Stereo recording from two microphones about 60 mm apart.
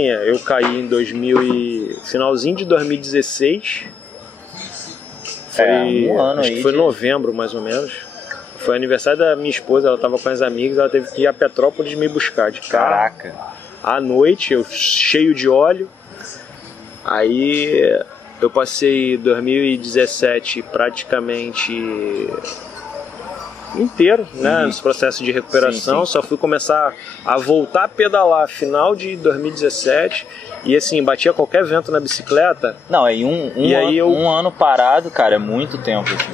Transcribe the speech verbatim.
Eu caí em dois mil e... finalzinho de dois mil e dezesseis. Foi, é, um ano acho aí que foi em de... novembro, mais ou menos. Foi aniversário da minha esposa, ela tava com as amigas, ela teve que ir a Petrópolis me buscar de carro. Caraca! À noite, eu cheio de óleo. Aí eu passei dois mil e dezessete praticamente inteiro, né, uhum. nesse processo de recuperação. Sim, sim. Só fui começar a voltar a pedalar final de dois mil e dezessete. E assim, batia qualquer vento na bicicleta. Não, aí um, um, e aí eu... um ano parado, cara, é muito tempo. Assim.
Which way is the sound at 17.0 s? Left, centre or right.
Left.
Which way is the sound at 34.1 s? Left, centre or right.
Right.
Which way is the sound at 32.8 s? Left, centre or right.
Right.